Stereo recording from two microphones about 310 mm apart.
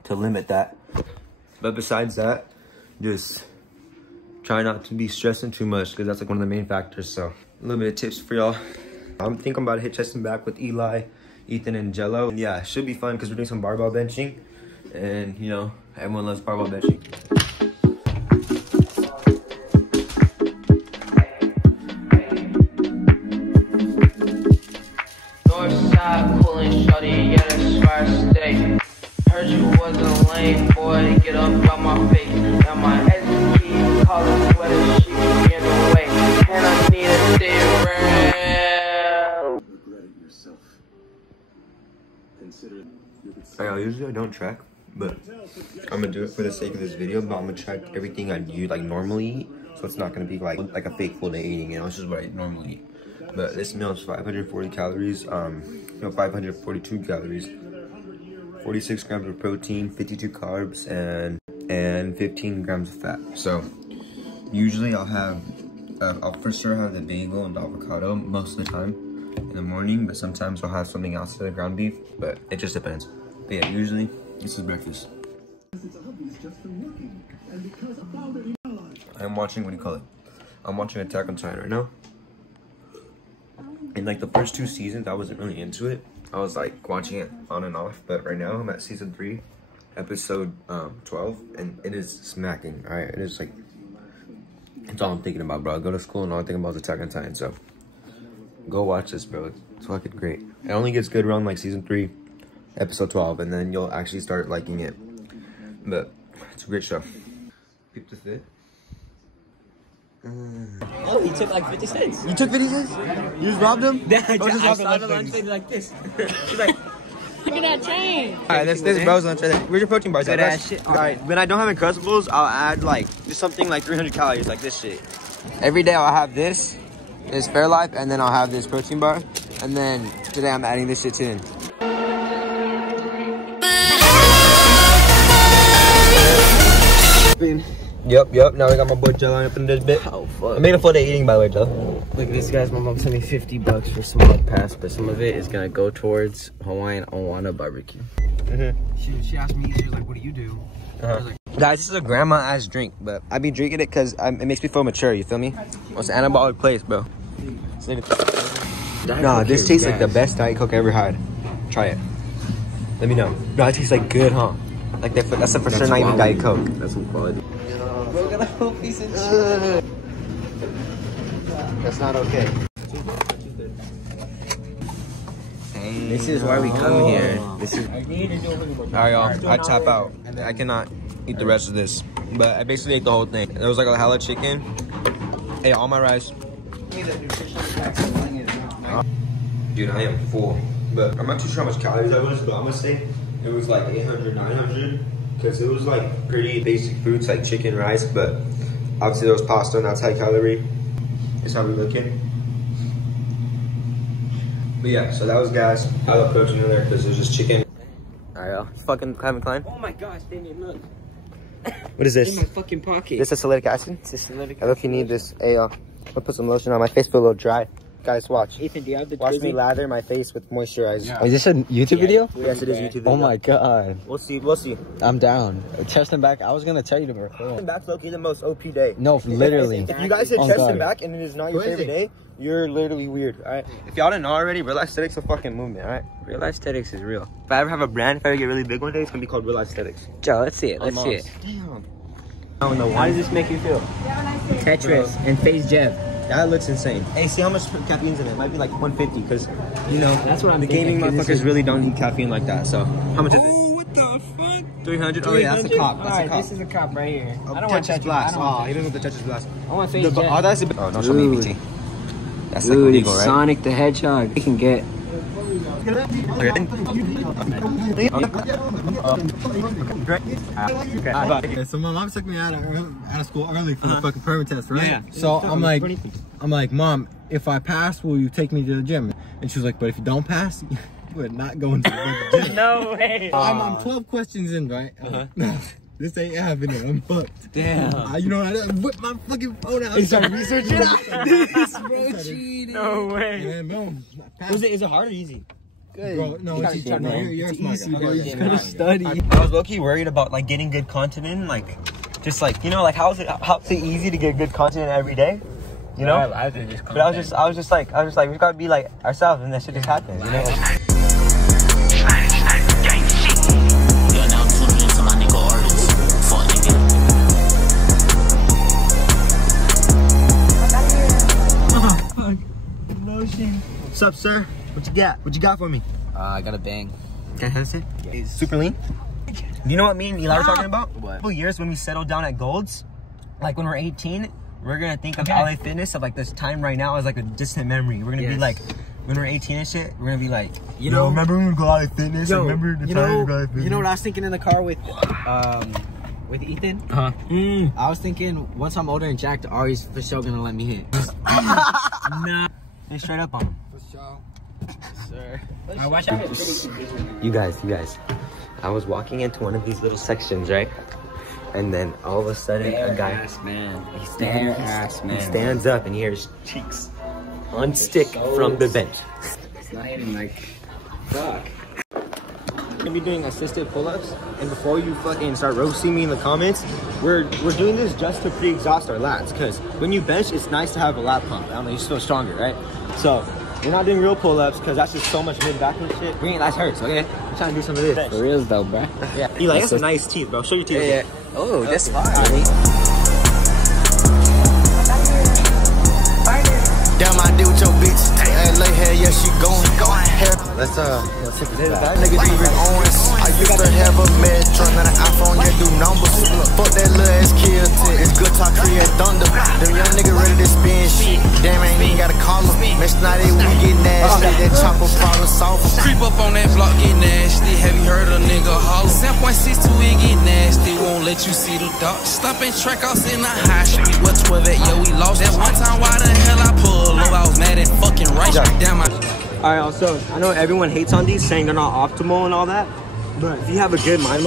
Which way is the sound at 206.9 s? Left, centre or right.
Left.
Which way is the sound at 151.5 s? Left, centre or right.
Centre.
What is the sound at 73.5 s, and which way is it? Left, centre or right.
Speech, centre.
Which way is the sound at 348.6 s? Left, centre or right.
Centre.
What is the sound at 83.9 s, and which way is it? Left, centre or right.
Speech, centre.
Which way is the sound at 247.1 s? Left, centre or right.
Centre.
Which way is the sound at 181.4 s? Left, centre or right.
Centre.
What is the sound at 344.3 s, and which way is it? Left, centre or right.
Speech, centre.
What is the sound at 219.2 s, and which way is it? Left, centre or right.
Speech, centre.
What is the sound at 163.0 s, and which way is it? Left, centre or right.
Speech, centre.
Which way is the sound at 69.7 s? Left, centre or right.
Centre.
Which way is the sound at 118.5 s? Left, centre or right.
Centre.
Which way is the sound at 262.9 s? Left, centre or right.
Centre.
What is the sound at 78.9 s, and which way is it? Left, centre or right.
Speech, centre.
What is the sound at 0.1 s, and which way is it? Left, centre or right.
Speech, centre.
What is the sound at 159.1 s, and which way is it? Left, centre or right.
Speech, centre.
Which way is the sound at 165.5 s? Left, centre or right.
Centre.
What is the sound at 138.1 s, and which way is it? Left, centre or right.
Speech, centre.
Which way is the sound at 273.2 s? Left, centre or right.
Right.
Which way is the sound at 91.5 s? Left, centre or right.
Centre.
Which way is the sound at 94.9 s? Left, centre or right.
Centre.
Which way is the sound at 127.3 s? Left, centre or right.
Centre.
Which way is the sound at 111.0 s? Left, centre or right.
Right.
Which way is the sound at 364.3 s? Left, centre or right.
Centre.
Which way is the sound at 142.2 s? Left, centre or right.
Centre.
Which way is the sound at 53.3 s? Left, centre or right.
Centre.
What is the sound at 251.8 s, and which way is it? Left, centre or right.
Speech, centre.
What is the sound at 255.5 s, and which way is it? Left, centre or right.
A man's voice, centre.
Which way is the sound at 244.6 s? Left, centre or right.
Right.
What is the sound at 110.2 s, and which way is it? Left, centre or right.
Speech, centre.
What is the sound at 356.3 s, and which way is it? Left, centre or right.
Speech, centre.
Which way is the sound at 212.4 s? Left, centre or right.
Right.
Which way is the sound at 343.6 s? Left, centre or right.
Centre.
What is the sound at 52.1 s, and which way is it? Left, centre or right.
Speech, centre.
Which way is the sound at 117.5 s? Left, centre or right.
Centre.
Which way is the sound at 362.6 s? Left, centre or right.
Left.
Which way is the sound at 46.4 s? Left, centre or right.
Centre.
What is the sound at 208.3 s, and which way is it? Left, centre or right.
Speech, centre.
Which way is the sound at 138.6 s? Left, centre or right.
Centre.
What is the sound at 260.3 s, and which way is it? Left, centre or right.
Speech, centre.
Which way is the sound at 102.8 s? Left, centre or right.
Centre.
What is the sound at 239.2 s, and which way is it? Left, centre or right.
Speech, centre.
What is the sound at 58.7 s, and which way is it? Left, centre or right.
Speech, centre.